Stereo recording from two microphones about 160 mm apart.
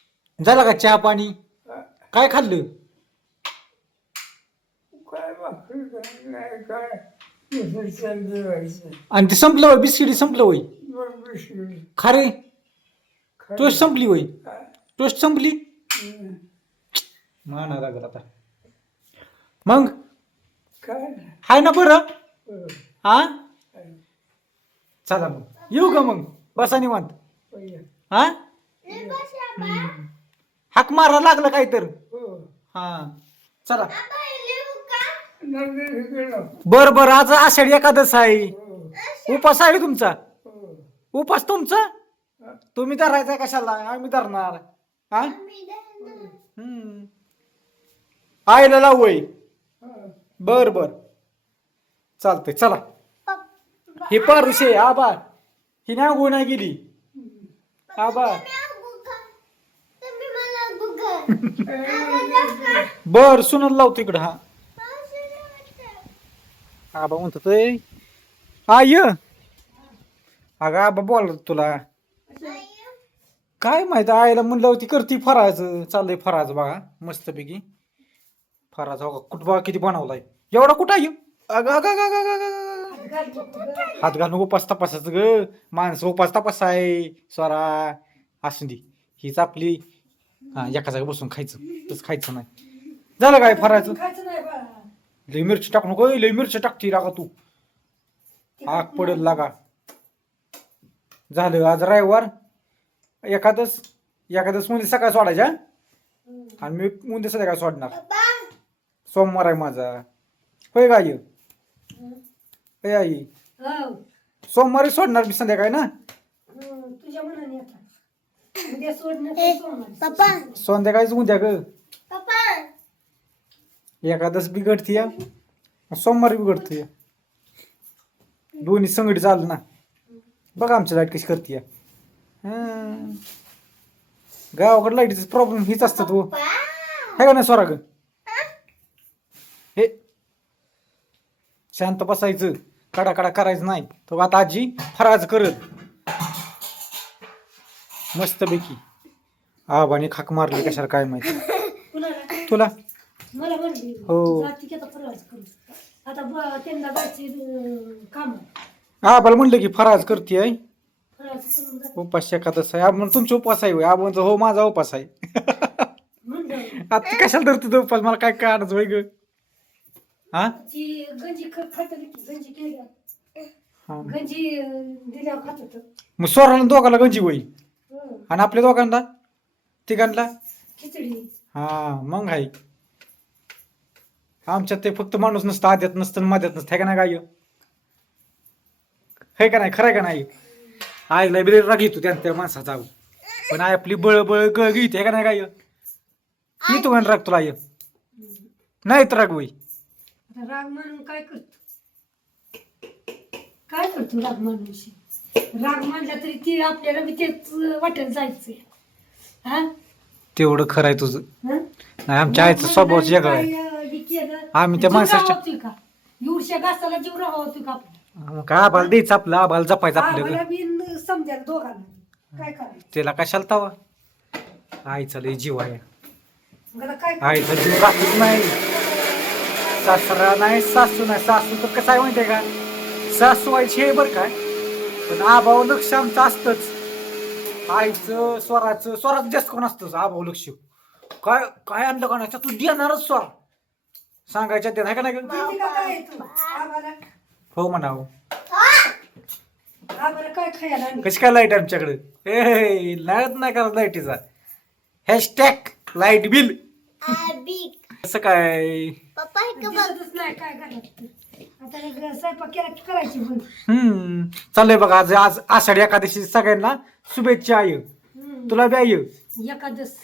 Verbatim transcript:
झाला का चहा पाणी? काय खाल्लं? काय भाकरी नाही काय आणि ते संपलं होय, बिस्किट संपलं होय, खारे टोस्ट संपली होय, टोस्ट संपली माना लागल आता. मग काय हाय ना बरं? हा चला मग येऊ का? मग बसा निवांत. हा हाक मारा लागला काय तर? हा चला. बर बर आज आषाढी एकादश आहे, उपास आहे तुमचा? उपास तुमचा तुम्ही धरायचा कशाला? आम्ही धरणार. हा हम्म आयला लावय. बर बर चालतंय चला. हे पारुशे आबा ही ना गुन्हा गेली आबा. बर सुनाला लावतो इकडं. हा आबा म्हणतो हा ये. अगं आबा बोल तुला काय माहिती आईला म्हणलं होती करती फराळाचं. चाललंय फराळाचं बघा मस्तपैकी फराळाचं. हो कुठं बघा किती बनवलाय एवढा. कुठं आहे अगं अगं हात घालून उपास तपासाच ग. माणसं उपास तपास आहे स्वरा असून दे. हीच आपली हा एका जागा बसून खायचं तसं खायचं नाही. झालं काय फराळाचं? लई मिरची टाकू नको. लई मिरची टाकती लागा तू आग पडेल लागा. झालं आज रविवार एकादश. एकादश म्हणजे सकाळ सोडायच्या आणि मी म्हणजे संध्याकाळ सोडणार. सोमवार आहे माझा. होय का आई? होय आई सोमवारी सोडणार मी संध्याकाळी ना. संध्याकाळीच उद्या ग. एकादश बिघडती सोमवारी बिघडते. दोन्ही संगडी चालू ना. बघा आमची लाईट कशी करते. गावाकडे लाईटीचा प्रॉब्लेम हीच असतं. तू है का नाही स्वरा ग? हे शांत बसायचं कडा कडा करायचं नाही. तो आता आजी फराज करत मस्तपैकी. आबाने खाक मारली कशाला काय माहिती तुला? हो आबाला म्हणलं की फराज करते आहे उपास एकादश आहे. आपण तुमचा उपास आहे? आपण हो माझा उपास आहे. आता कशाला धरतो तो उपास? मला काय काय आणच वय ग. हा मग स्वराला दोघाला गंजी वय आणि आपल्या दोघांना तिघांना हा मग आहे. आमच्यात ते फक्त माणूस नसतं आद्यात नसतं मध्यात नसतं. है का नाही काय? हे का नाही खरंय का नाही? आईला बी राग येतो त्या त्या माणसाचा. पण आई आपली बळ बळ गळ घेते. हे का नाही काय? येतो का राग तुला? आई नाही तर राग वय राग म्हणून काय करतो? काय करतो राग म्हणून? राग म्हणला तरी ती आपल्याला बी तेच वाटेल जायचंय. हा तेवढं खरं आहे तुझं. नाही आमच्या आईचा स्वभावच वेगळा आहे. आम्ही त्या माणसाच्या एवढ्या घासाला जीव राहतो का? काय आबाला द्यायचं आपलं आबाला जपायचं आपलं. समजायला दोघांना काय करायचं? त्याला कशाला तवा? आईचा लय जीव आहे. आईचा जीव राहत नाही. सासरा नाही सासू नाही. सासू तर कसं आहे माहितीये का? सासू व्हायची हे बरं काय पण आबाव लक्ष आमचं असतंच. आईचं स्वराचं स्वराचं जास्त कोण असतंच आबाव लक्ष. काय काय आणलं का नाही तू देणारच स्वर सांगायच्या ते नाही का नाही? हो म्हणावं. कशी काय लाईट आमच्याकडे? ए लाईट नाही करत लाईटीचा. हॅशटॅग लाईट बिल कसं काय? हम्म चाललंय बघा. आज आज आषाढी एकादशी सगळ्यांना शुभेच्छा. आहे तुला बी आहे एकादश.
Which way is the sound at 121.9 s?
90° left.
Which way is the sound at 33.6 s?
35° right (ahead or behind).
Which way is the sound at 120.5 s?
20° left (ahead or behind).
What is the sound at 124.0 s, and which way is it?
Speech, 25° left (ahead or behind).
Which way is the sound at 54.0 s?
10° left (ahead or behind).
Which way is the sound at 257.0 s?
45° left (ahead or behind).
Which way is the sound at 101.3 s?
10° left (ahead or behind).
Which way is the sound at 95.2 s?
10° left (ahead or behind).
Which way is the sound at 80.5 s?
10° left (ahead or behind).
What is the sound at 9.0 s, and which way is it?
Speech, 30° right (ahead or behind).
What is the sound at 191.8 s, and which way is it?
Speech, 5° right (ahead or behind).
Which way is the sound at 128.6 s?
15° left (ahead or behind).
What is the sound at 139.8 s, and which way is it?
Speech, 5° left (ahead or behind).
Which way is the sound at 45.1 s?
5° left (ahead or behind).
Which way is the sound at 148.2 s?
Centre (ahead or behind).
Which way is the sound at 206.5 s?
5° left (ahead or behind).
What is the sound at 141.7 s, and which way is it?
Speech, 15° left (ahead or behind).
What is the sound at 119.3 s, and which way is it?
A child's voice, 90° left.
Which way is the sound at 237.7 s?
5° right (ahead or behind).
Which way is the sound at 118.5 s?
50° left (ahead or behind).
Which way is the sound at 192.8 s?
40° left (ahead or behind).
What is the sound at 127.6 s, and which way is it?
Dog, 20° left (ahead or behind).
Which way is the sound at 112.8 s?
15° left (ahead or behind).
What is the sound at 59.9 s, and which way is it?
Child singing, 30° right (ahead or behind).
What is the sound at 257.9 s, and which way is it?
Speech, centre (ahead or behind).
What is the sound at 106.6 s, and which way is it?
Speech, 10° left (ahead or behind).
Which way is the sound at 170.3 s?
5° right (ahead or behind).